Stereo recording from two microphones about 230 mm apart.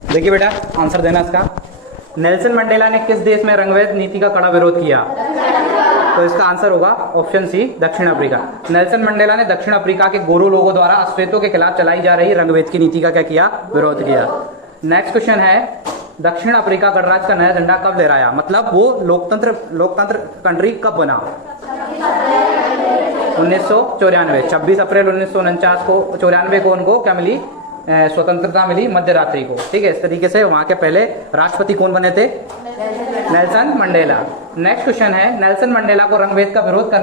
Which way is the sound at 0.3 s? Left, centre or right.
Right.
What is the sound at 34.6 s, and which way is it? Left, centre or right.
Speech, right.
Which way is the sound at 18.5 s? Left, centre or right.
Right.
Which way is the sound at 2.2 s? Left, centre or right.
Right.